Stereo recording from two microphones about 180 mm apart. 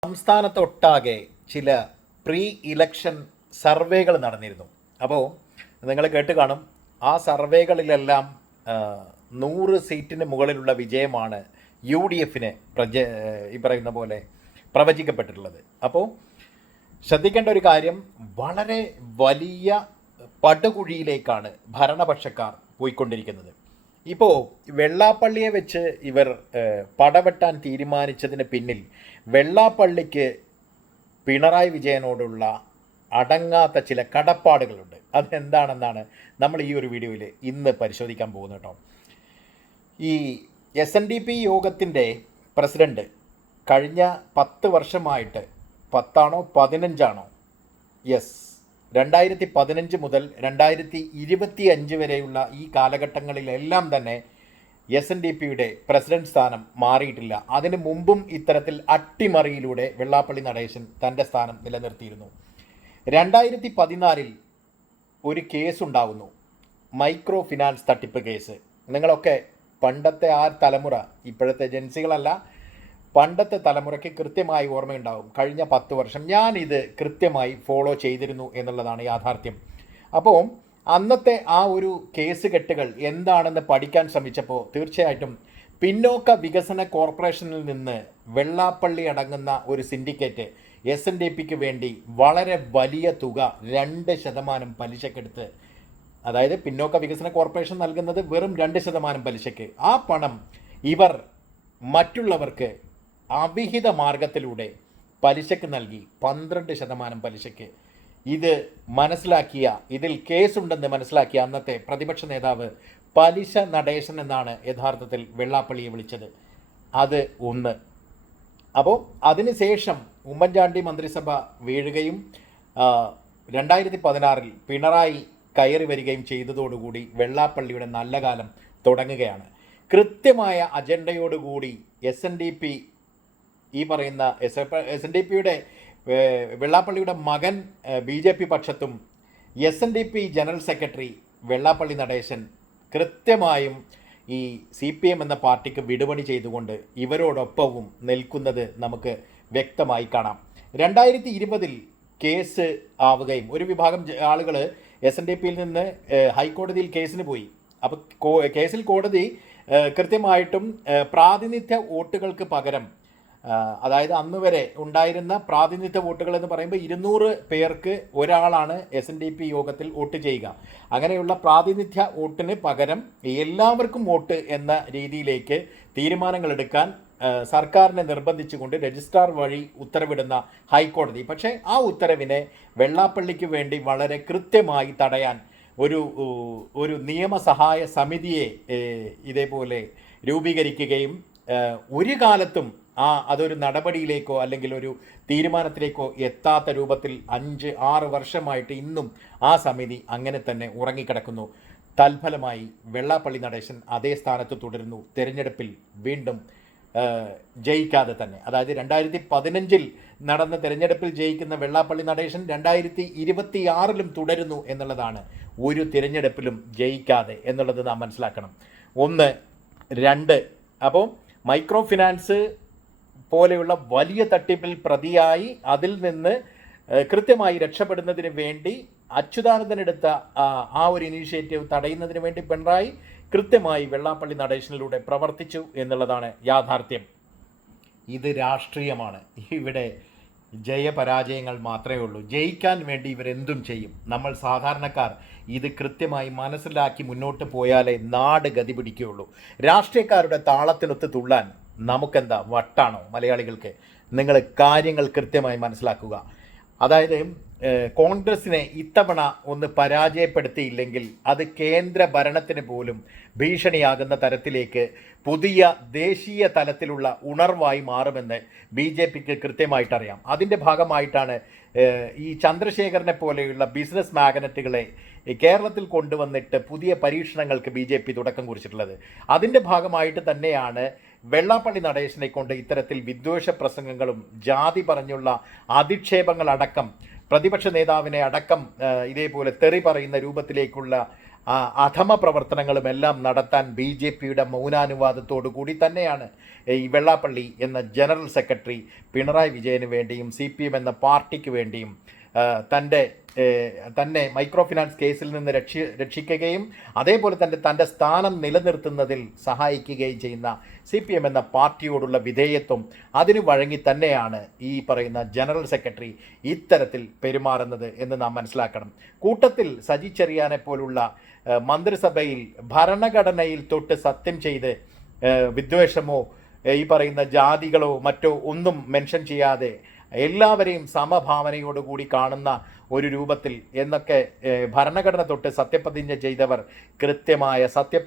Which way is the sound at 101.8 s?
10° left (ahead or behind).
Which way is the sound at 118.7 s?
10° left (ahead or behind).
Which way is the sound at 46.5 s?
5° left (ahead or behind).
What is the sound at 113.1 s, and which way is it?
A man's voice, 10° left (ahead or behind).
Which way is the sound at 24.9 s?
20° left (ahead or behind).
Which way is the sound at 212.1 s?
10° left (ahead or behind).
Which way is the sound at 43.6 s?
10° left (ahead or behind).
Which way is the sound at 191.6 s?
10° left (ahead or behind).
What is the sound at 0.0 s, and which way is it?
A man's voice, 5° left (ahead or behind).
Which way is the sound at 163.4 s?
30° right (ahead or behind).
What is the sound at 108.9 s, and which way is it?
Speech, 10° left (ahead or behind).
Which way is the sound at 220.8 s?
5° left (ahead or behind).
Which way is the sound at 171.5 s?
30° right (ahead or behind).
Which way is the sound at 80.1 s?
10° left (ahead or behind).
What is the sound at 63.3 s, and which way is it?
A man's voice, 10° left (ahead or behind).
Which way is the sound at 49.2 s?
10° left (ahead or behind).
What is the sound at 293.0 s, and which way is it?
A man's voice, 10° left (ahead or behind).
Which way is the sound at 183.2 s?
10° left (ahead or behind).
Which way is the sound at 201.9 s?
10° left (ahead or behind).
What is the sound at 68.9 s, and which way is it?
Speech, 10° left (ahead or behind).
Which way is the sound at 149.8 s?
25° right (ahead or behind).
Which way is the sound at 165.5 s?
30° right (ahead or behind).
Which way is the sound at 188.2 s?
10° left (ahead or behind).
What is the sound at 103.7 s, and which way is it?
Speech, 10° left (ahead or behind).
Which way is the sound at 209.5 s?
10° left (ahead or behind).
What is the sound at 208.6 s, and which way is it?
Speech, 35° right (ahead or behind).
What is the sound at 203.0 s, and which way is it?
A man's voice, 10° left (ahead or behind).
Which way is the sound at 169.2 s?
10° left (ahead or behind).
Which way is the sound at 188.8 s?
35° right (ahead or behind).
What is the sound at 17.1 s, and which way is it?
Speech, 5° left (ahead or behind).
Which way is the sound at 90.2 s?
10° left (ahead or behind).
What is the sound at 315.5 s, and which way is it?
Speech, 15° left (ahead or behind).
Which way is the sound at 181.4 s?
10° left (ahead or behind).